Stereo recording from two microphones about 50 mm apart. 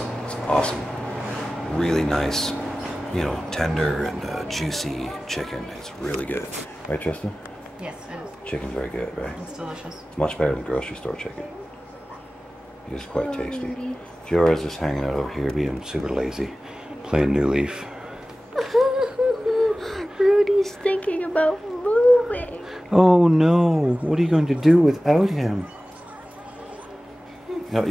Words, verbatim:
It's awesome. Really nice, you know, tender and uh, juicy chicken. It's really good. Right, Tristan? Yes, it is. Chicken's very good, right? It's delicious. It's much better than grocery store chicken. It's quite oh, tasty. Rudy. Giora's just hanging out over here being super lazy, playing New Leaf. Rudy's thinking about moving. Oh no, what are you going to do without him?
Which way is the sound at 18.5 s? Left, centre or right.
Centre.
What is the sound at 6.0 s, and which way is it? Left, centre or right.
Speech, left.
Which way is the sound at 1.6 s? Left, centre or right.
Centre.